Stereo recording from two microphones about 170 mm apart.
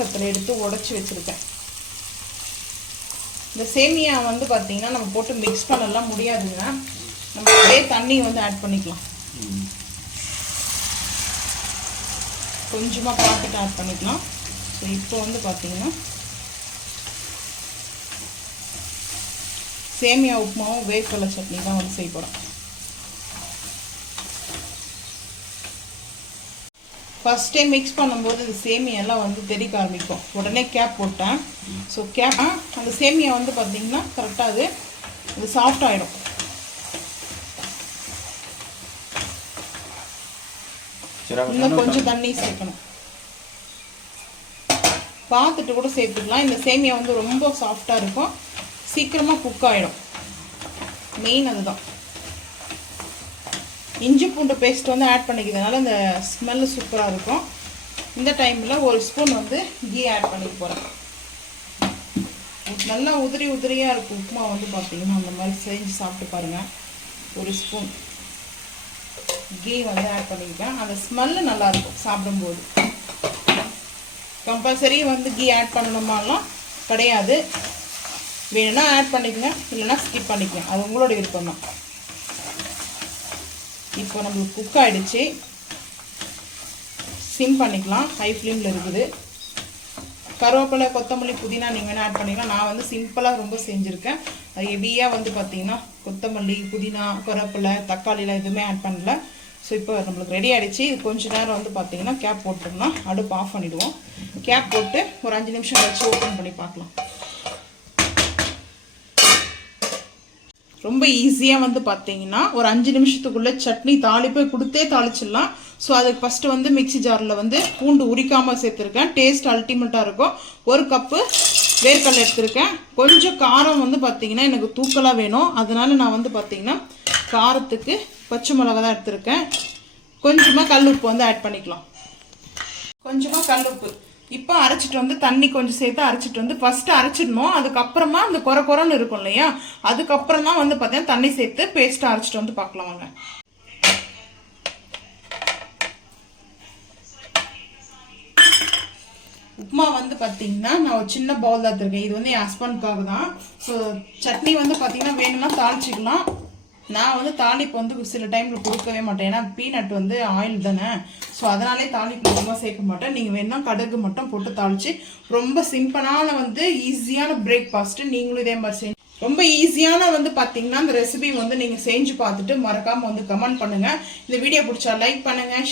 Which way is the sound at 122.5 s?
45° left (ahead or behind).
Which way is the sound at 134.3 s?
65° right (ahead or behind).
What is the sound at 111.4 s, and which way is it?
Speech, 35° left (ahead or behind).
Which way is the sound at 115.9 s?
40° left (ahead or behind).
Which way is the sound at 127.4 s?
45° left (ahead or behind).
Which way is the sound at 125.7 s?
40° left (ahead or behind).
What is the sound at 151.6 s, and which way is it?
Speech, 45° left (ahead or behind).